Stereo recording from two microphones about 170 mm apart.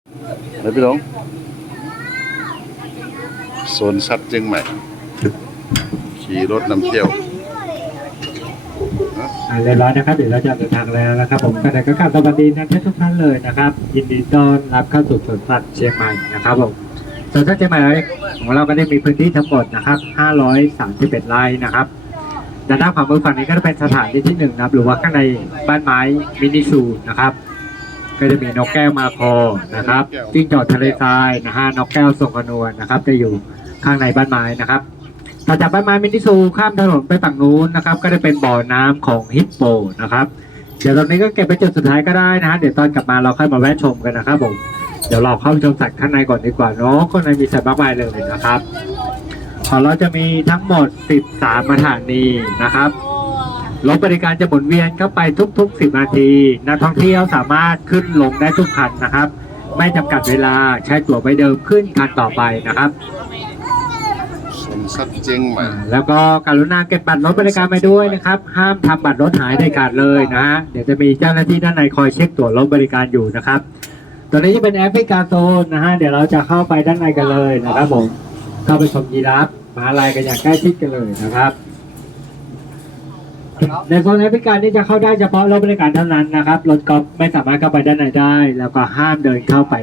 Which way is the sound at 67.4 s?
15° left (ahead or behind).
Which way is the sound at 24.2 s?
20° left (ahead or behind).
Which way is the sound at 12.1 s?
40° left (ahead or behind).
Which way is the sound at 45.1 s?
15° left (ahead or behind).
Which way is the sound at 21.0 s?
15° left (ahead or behind).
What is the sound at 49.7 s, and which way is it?
Speech, 20° left (ahead or behind).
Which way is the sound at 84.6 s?
35° left (ahead or behind).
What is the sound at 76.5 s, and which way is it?
Speech, 20° left (ahead or behind).